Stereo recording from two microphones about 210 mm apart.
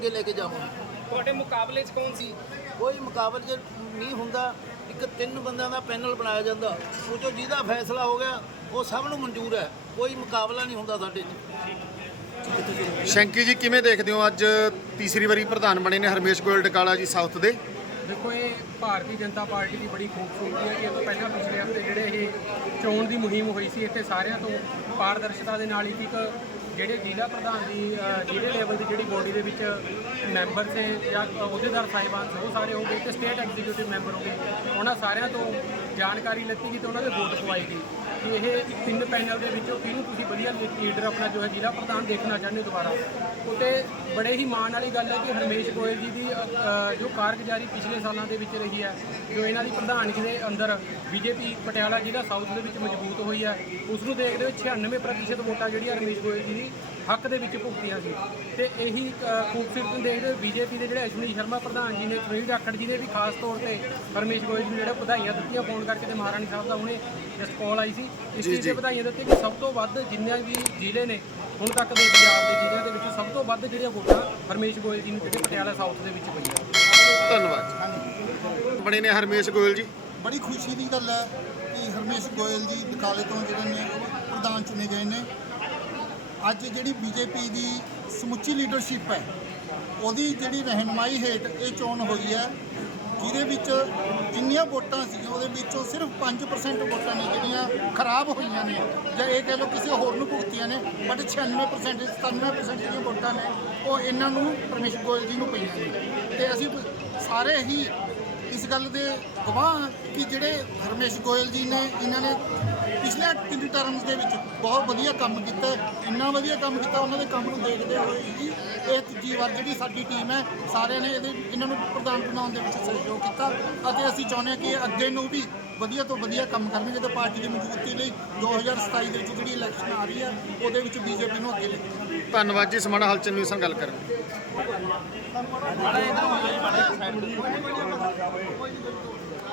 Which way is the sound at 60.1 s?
10° left (ahead or behind).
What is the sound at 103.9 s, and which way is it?
A woman's voice, 10° right (ahead or behind).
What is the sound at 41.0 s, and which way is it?
Speech, 10° left (ahead or behind).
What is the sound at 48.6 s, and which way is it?
Speech, 10° left (ahead or behind).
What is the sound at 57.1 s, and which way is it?
Speech, 10° left (ahead or behind).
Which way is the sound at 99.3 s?
25° right (ahead or behind).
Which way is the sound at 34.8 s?
10° left (ahead or behind).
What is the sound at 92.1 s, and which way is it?
Speech, 30° right (ahead or behind).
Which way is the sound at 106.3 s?
10° right (ahead or behind).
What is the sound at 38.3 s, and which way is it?
Speech, 10° left (ahead or behind).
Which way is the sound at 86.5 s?
15° right (ahead or behind).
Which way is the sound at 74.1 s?
Centre (ahead or behind).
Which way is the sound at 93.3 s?
30° right (ahead or behind).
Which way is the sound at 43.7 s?
10° left (ahead or behind).